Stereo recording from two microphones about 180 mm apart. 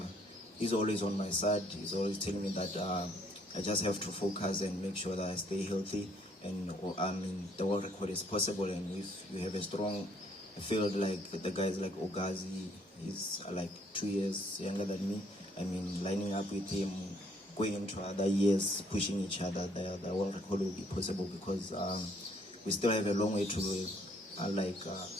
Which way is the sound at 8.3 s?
35° left (ahead or behind).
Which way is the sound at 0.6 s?
30° left (ahead or behind).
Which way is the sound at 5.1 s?
30° left (ahead or behind).